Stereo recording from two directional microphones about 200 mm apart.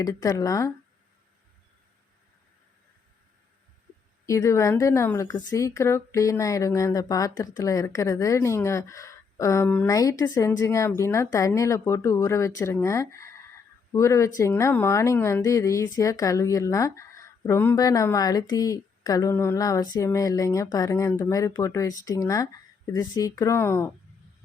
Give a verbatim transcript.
எடுத்துடலாம். இது வந்து நம்மளுக்கு சீக்கிரம் க்ளீன் ஆகிடுங்க இந்த பாத்திரத்தில் இருக்கிறது. நீங்கள் நைட்டு செஞ்சிங்க அப்படின்னா தண்ணியில் போட்டு ஊற வச்சுருங்க. ஊற வச்சிங்கன்னா மார்னிங் வந்து இது ஈஸியாக கழுவிடலாம். ரொம்ப நம்ம அழுத்தி கழுவணும்லாம் அவசியமே இல்லைங்க. பாருங்கள், இந்த மாதிரி போட்டு வச்சிட்டிங்கன்னா இது சீக்கிரம்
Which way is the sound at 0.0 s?
15° left (ahead or behind).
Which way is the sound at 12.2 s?
15° left (ahead or behind).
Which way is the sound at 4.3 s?
15° left (ahead or behind).